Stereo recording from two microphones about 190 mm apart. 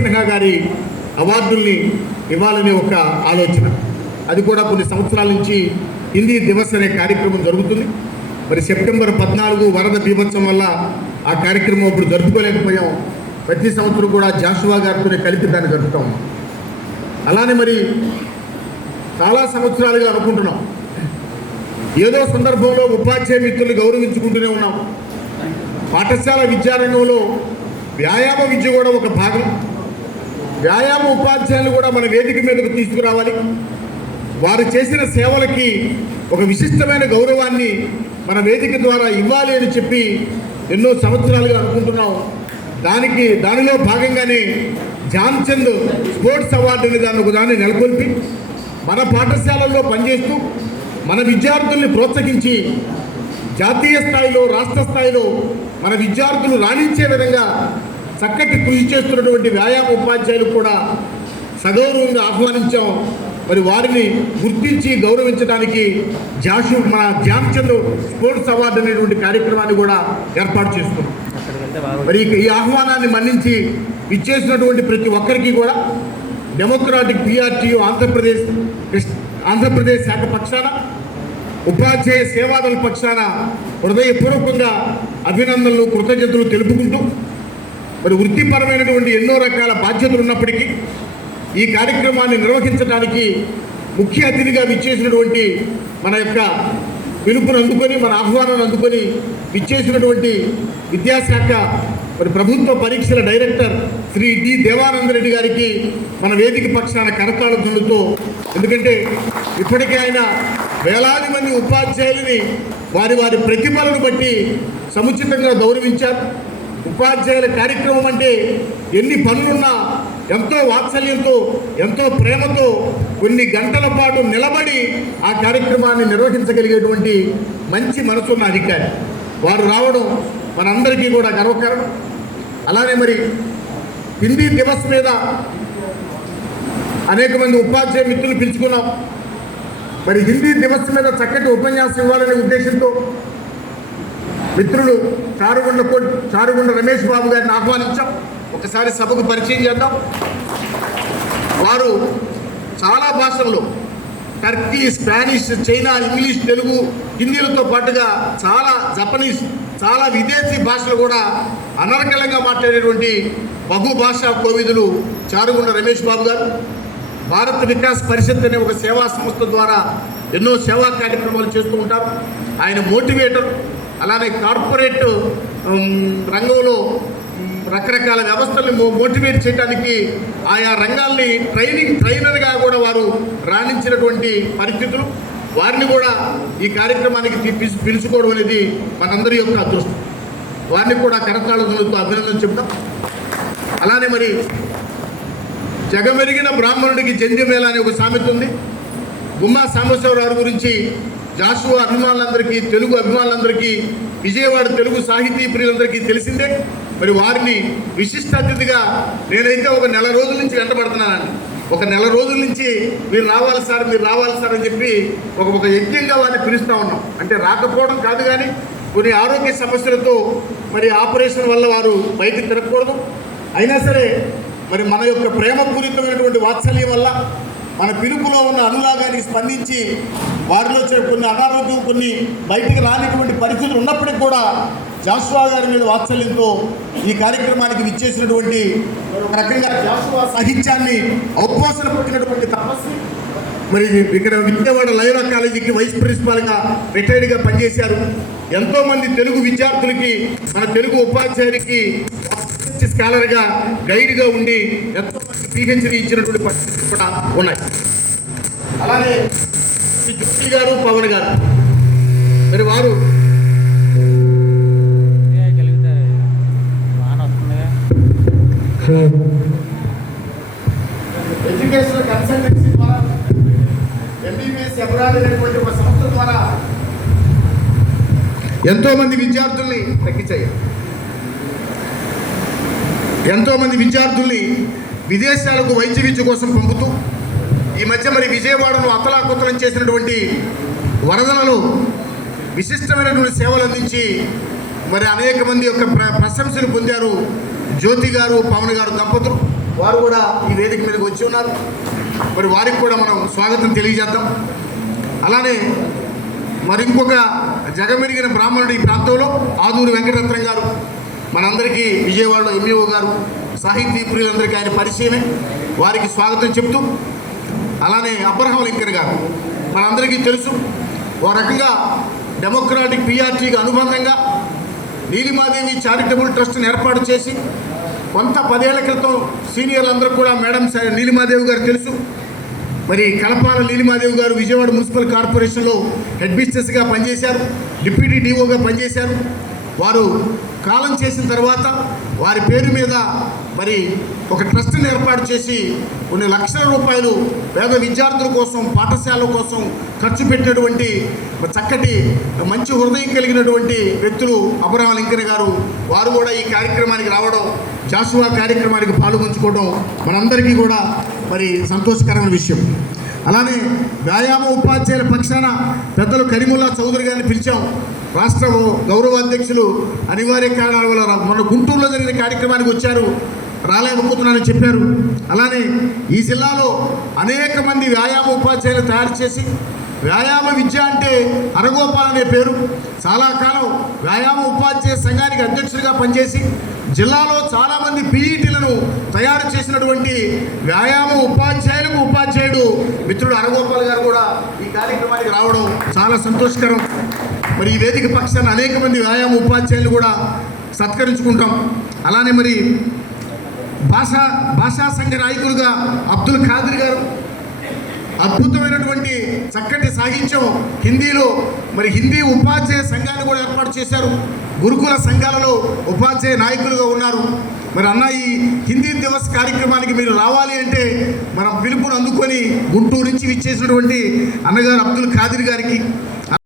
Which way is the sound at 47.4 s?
60° left (ahead or behind).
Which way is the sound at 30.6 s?
60° left (ahead or behind).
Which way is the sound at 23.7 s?
60° left (ahead or behind).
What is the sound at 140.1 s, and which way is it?
A man's voice, 60° left (ahead or behind).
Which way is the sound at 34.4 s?
60° left (ahead or behind).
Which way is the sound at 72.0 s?
60° left (ahead or behind).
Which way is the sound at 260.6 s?
65° left (ahead or behind).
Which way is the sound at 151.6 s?
60° left (ahead or behind).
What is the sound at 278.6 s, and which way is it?
A man's voice, 65° left (ahead or behind).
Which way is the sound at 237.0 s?
40° left (ahead or behind).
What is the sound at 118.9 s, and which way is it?
A man's voice, 60° left (ahead or behind).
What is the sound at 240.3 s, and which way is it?
A man's voice, 50° left (ahead or behind).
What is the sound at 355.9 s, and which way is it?
A man's voice, 65° left (ahead or behind).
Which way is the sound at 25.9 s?
60° left (ahead or behind).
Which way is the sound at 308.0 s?
65° left (ahead or behind).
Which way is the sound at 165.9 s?
60° left (ahead or behind).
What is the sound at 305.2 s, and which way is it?
A man's voice, 65° left (ahead or behind).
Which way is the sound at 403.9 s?
65° left (ahead or behind).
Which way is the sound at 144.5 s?
60° left (ahead or behind).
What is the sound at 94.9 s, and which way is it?
A man's voice, 60° left (ahead or behind).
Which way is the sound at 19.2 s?
60° left (ahead or behind).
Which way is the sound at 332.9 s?
65° left (ahead or behind).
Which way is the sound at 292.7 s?
65° left (ahead or behind).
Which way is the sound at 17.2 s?
60° left (ahead or behind).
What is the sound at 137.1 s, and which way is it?
A man's voice, 60° left (ahead or behind).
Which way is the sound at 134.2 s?
60° left (ahead or behind).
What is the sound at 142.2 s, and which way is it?
A man's voice, 60° left (ahead or behind).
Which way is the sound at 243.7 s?
60° left (ahead or behind).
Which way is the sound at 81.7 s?
60° left (ahead or behind).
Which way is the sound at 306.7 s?
65° left (ahead or behind).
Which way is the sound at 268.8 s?
65° left (ahead or behind).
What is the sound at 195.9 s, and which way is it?
A man's voice, 65° left (ahead or behind).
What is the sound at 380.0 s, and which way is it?
A man's voice, 65° left (ahead or behind).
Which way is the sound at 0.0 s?
60° left (ahead or behind).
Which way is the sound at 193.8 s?
65° left (ahead or behind).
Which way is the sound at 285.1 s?
65° left (ahead or behind).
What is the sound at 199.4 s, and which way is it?
A man's voice, 65° left (ahead or behind).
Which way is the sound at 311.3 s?
65° left (ahead or behind).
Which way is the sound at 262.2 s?
60° left (ahead or behind).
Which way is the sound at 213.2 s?
65° left (ahead or behind).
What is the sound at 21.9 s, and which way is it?
A man's voice, 60° left (ahead or behind).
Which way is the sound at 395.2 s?
65° left (ahead or behind).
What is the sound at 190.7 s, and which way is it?
A man's voice, 65° left (ahead or behind).